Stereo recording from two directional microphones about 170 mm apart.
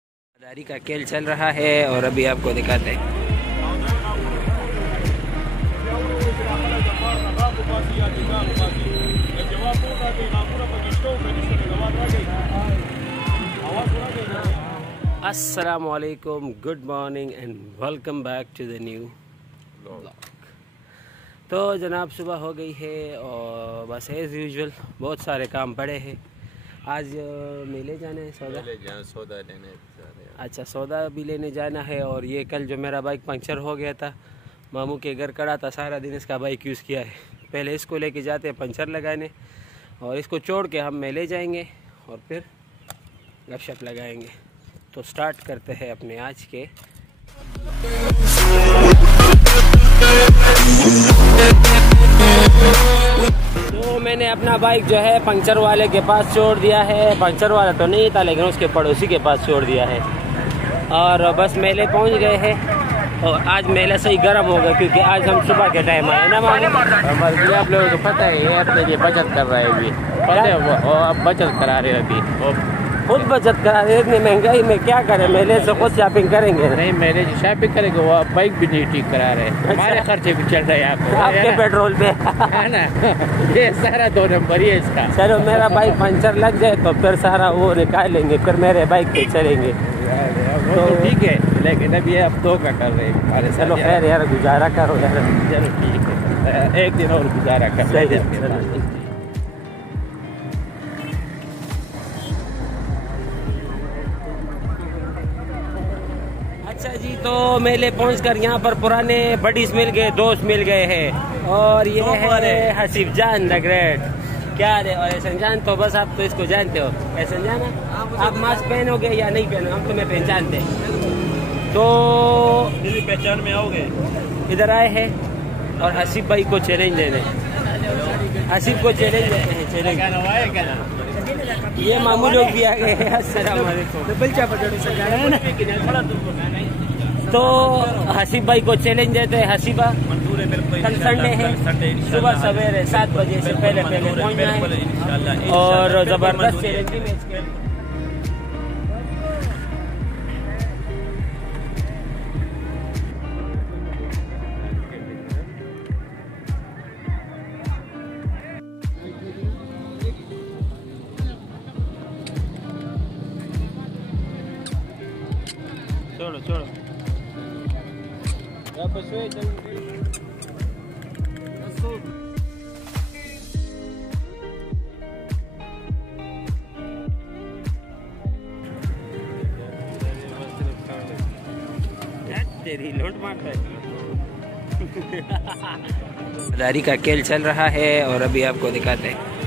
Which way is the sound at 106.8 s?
5° right (ahead or behind).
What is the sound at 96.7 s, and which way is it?
Speech, 35° left (ahead or behind).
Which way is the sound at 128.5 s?
15° right (ahead or behind).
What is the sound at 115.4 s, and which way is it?
Speech, 15° right (ahead or behind).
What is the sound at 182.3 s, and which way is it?
Speech, 10° left (ahead or behind).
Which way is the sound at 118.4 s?
10° right (ahead or behind).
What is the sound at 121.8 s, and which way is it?
Speech, 15° right (ahead or behind).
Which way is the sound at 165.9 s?
5° left (ahead or behind).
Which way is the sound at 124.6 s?
15° right (ahead or behind).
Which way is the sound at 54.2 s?
10° right (ahead or behind).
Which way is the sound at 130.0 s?
65° left (ahead or behind).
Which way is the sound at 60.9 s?
5° right (ahead or behind).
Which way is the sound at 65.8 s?
5° right (ahead or behind).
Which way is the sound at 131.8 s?
20° right (ahead or behind).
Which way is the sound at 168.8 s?
25° right (ahead or behind).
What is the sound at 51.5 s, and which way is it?
Music, centre (ahead or behind).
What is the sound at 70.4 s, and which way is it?
Speech, 35° left (ahead or behind).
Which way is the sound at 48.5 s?
Centre (ahead or behind).